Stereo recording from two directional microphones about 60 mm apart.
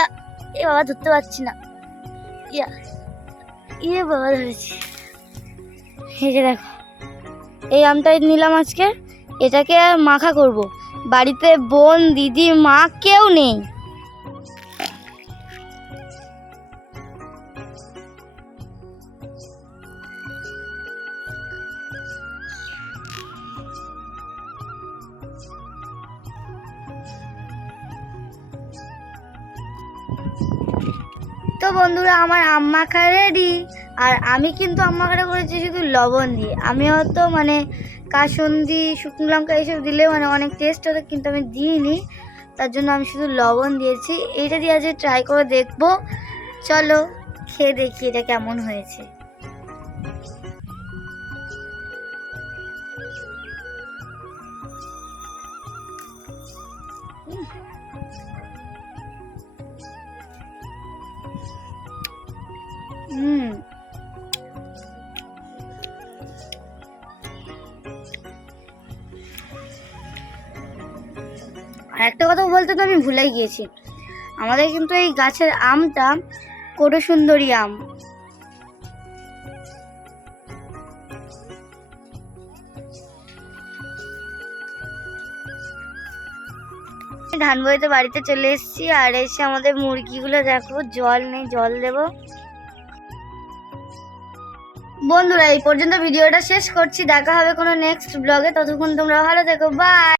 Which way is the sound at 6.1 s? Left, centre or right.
Right.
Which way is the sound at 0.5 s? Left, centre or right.
Right.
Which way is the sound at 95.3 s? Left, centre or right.
Left.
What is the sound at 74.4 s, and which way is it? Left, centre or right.
A woman's voice, left.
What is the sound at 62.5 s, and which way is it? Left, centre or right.
Music, centre.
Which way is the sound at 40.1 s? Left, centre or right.
Left.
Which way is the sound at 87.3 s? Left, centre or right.
Left.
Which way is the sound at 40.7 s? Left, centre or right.
Left.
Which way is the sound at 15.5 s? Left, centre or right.
Centre.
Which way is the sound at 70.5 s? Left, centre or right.
Centre.